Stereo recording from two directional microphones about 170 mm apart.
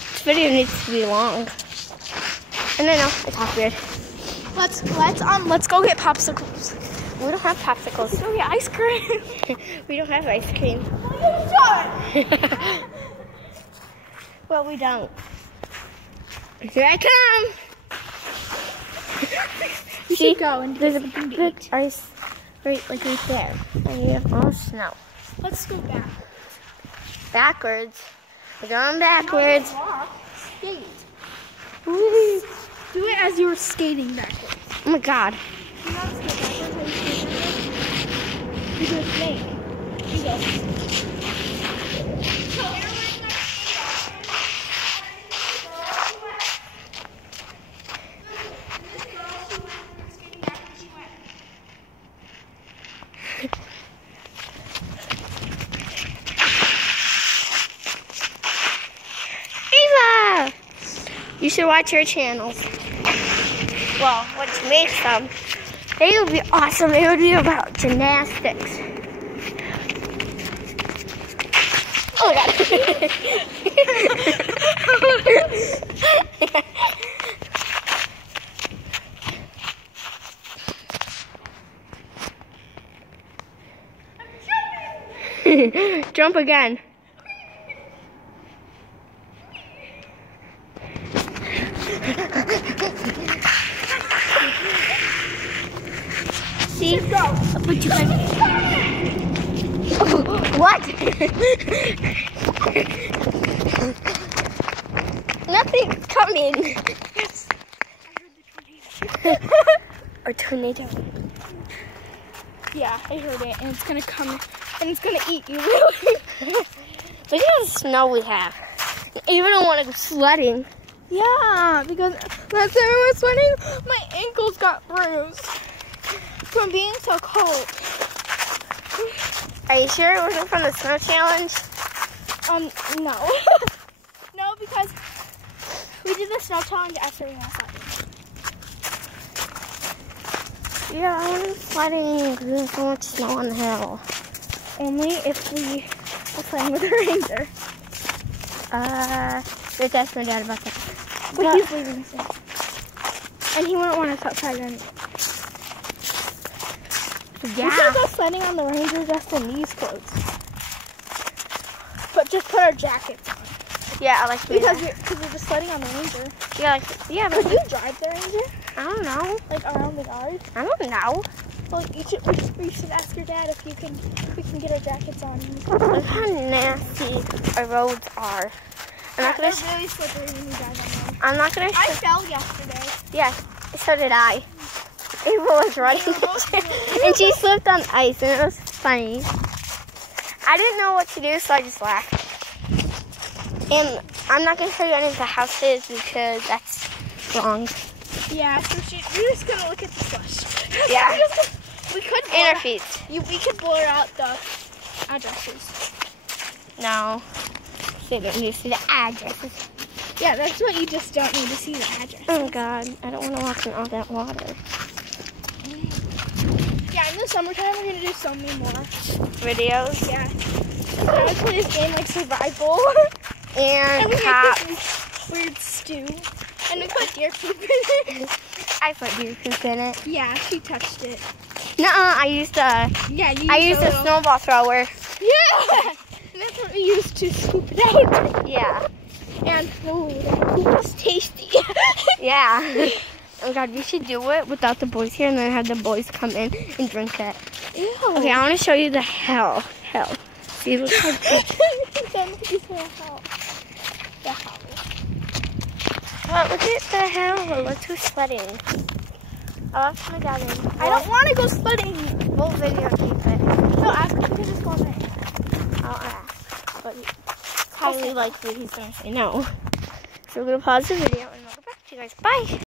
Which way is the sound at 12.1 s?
35° right (ahead or behind).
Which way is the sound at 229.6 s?
20° right (ahead or behind).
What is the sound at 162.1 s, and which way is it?
Speech, 25° left (ahead or behind).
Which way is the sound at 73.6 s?
10° right (ahead or behind).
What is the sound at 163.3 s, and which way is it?
Clip-clop, centre (ahead or behind).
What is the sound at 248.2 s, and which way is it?
Speech, 5° left (ahead or behind).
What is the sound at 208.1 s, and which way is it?
Speech, 30° right (ahead or behind).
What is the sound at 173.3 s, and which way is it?
Speech, 50° left (ahead or behind).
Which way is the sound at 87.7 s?
5° right (ahead or behind).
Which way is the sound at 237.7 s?
45° left (ahead or behind).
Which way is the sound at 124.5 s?
20° left (ahead or behind).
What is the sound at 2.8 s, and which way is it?
A woman's voice, 5° right (ahead or behind).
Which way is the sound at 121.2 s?
35° left (ahead or behind).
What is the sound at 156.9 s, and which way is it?
Walk, 20° left (ahead or behind).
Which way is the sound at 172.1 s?
35° left (ahead or behind).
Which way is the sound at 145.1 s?
10° right (ahead or behind).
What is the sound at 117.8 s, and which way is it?
Speech, 25° right (ahead or behind).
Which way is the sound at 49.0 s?
20° right (ahead or behind).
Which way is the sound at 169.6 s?
30° left (ahead or behind).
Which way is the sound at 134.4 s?
40° left (ahead or behind).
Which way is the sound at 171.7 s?
50° left (ahead or behind).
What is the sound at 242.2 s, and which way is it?
A child's voice, 10° right (ahead or behind).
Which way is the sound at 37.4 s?
10° right (ahead or behind).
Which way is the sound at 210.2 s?
50° left (ahead or behind).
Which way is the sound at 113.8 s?
85° left.